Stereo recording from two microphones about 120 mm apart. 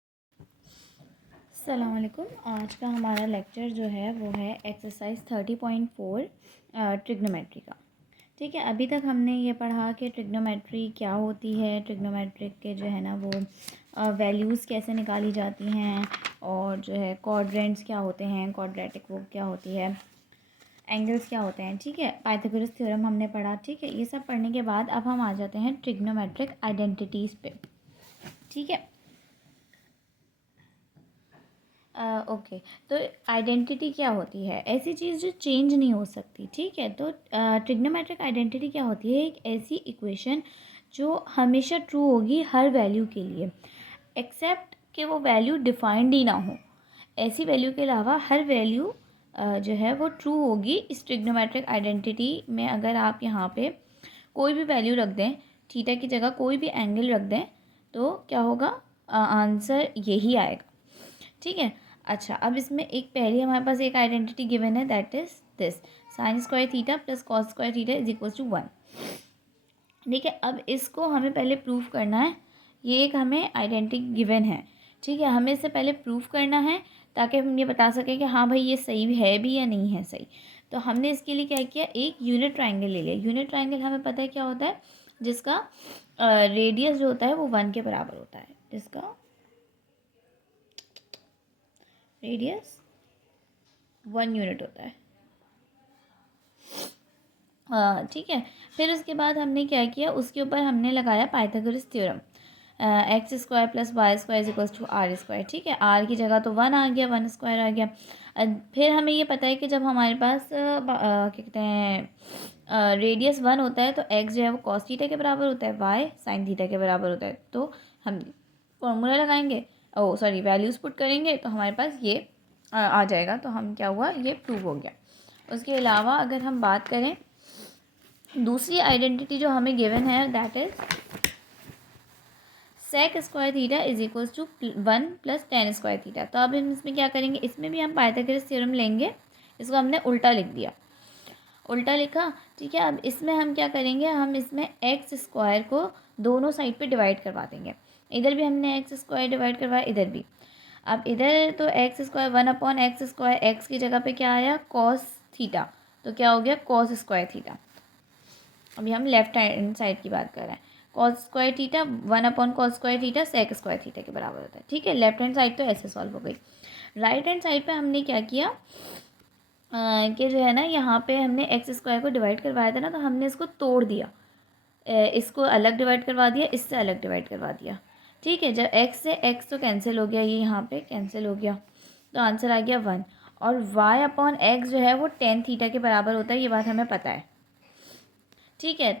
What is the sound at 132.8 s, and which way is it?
A woman's voice, 50° right (ahead or behind).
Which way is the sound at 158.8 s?
45° right (ahead or behind).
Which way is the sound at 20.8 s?
90° right.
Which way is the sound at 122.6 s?
25° right (ahead or behind).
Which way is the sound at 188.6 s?
50° right (ahead or behind).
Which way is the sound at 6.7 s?
65° right (ahead or behind).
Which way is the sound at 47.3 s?
50° right (ahead or behind).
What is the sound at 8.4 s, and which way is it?
Speech, 70° right (ahead or behind).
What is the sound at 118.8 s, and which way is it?
A woman's voice, 50° right (ahead or behind).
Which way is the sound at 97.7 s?
45° right (ahead or behind).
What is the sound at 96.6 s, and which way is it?
Sneeze, 65° right (ahead or behind).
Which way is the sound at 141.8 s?
50° right (ahead or behind).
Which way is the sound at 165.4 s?
40° right (ahead or behind).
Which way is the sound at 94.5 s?
75° right (ahead or behind).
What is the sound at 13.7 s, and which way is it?
Speech, 70° right (ahead or behind).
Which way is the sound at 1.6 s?
65° right (ahead or behind).